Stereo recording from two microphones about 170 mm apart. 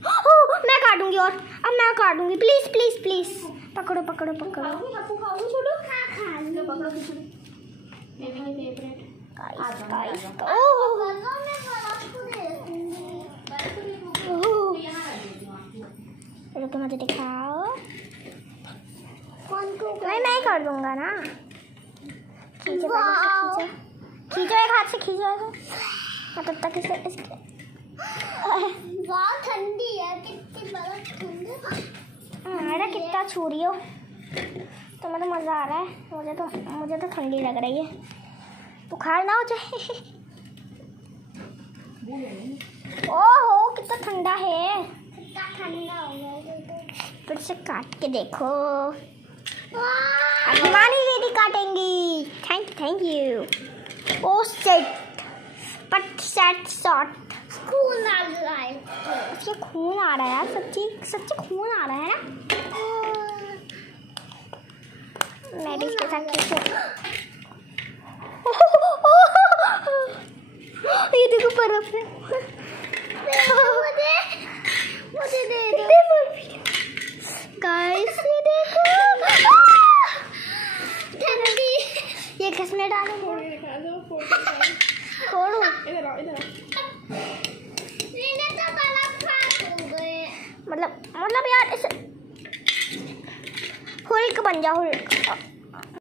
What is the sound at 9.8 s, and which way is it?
A woman's voice, 35° right (ahead or behind).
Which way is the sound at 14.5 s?
35° right (ahead or behind).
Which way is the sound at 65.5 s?
10° left (ahead or behind).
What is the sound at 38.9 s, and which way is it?
A woman's voice, 5° right (ahead or behind).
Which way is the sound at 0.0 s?
20° left (ahead or behind).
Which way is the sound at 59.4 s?
20° left (ahead or behind).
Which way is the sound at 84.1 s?
30° right (ahead or behind).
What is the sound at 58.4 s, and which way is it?
Child singing, 40° right (ahead or behind).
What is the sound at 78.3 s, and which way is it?
Whimper, 5° right (ahead or behind).